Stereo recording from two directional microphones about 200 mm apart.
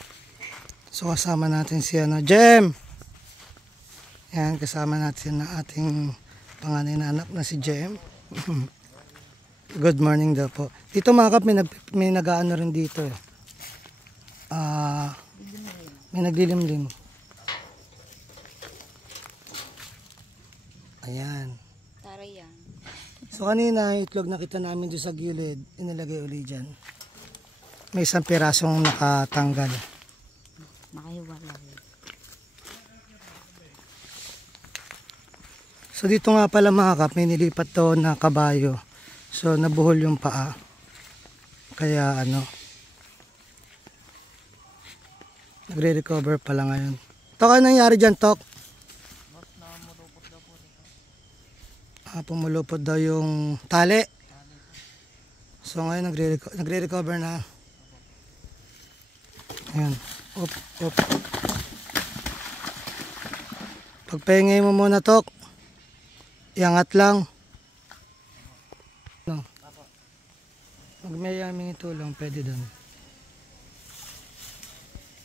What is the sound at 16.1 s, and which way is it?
Speech, 5° right (ahead or behind).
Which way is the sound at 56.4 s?
Centre (ahead or behind).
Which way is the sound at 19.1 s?
30° left (ahead or behind).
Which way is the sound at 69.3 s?
5° right (ahead or behind).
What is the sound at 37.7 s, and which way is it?
Speech, 5° left (ahead or behind).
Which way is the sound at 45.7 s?
5° right (ahead or behind).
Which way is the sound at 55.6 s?
Centre (ahead or behind).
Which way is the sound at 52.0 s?
Centre (ahead or behind).